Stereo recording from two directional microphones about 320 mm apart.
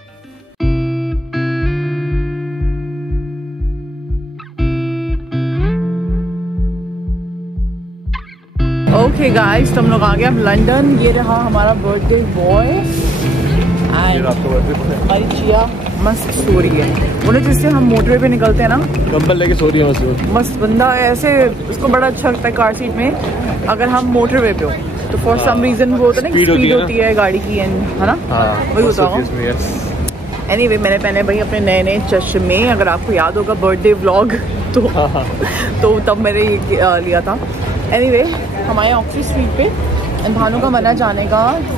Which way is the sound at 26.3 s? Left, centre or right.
Centre.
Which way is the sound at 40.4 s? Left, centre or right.
Centre.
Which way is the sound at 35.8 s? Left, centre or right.
Centre.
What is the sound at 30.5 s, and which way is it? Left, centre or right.
Speech, centre.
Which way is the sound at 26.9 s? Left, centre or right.
Centre.